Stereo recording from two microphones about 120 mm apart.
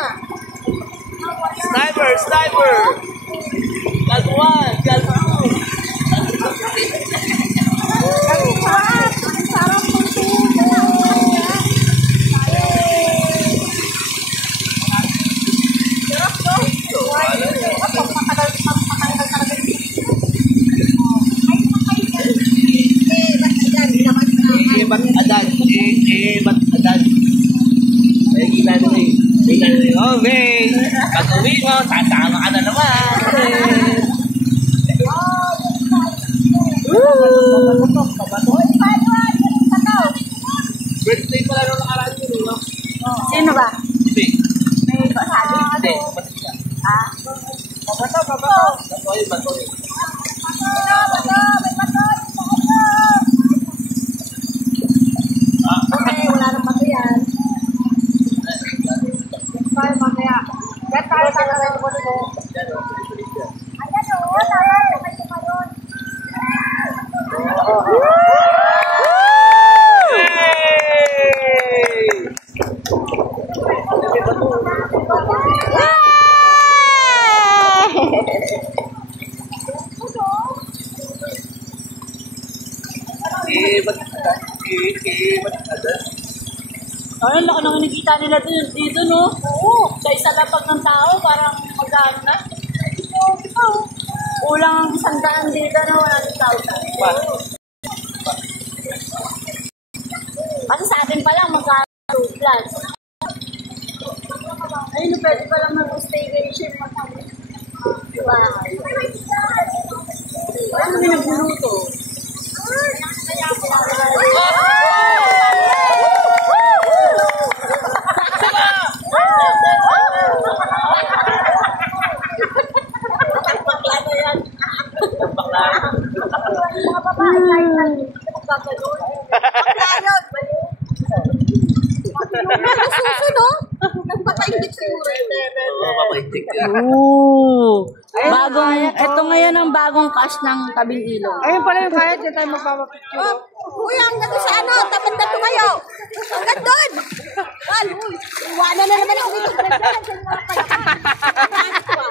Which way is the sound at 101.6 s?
45° left (ahead or behind).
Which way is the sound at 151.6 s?
Centre (ahead or behind).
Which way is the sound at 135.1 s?
25° left (ahead or behind).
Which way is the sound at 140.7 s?
30° left (ahead or behind).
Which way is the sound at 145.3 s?
20° left (ahead or behind).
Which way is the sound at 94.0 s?
30° left (ahead or behind).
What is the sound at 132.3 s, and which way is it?
Speech, 15° left (ahead or behind).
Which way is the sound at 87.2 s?
50° left (ahead or behind).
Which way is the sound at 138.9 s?
50° left (ahead or behind).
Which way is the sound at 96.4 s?
65° left (ahead or behind).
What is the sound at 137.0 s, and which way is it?
Speech, 30° left (ahead or behind).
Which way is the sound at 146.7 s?
30° left (ahead or behind).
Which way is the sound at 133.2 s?
35° left (ahead or behind).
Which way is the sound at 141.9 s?
30° left (ahead or behind).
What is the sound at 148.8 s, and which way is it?
Speech, 35° left (ahead or behind).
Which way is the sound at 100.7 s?
50° left (ahead or behind).